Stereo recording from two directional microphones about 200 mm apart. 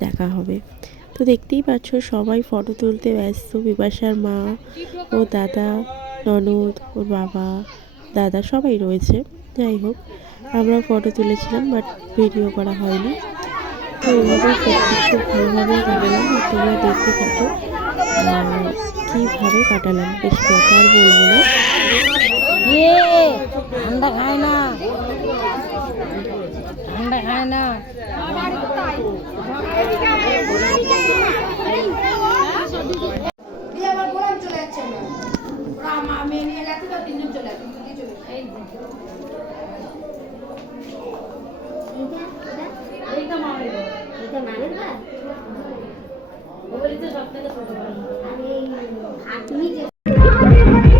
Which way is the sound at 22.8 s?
25° left (ahead or behind).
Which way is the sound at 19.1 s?
35° right (ahead or behind).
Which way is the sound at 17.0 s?
45° right (ahead or behind).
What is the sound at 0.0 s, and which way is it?
Speech, 45° right (ahead or behind).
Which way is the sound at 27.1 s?
40° left (ahead or behind).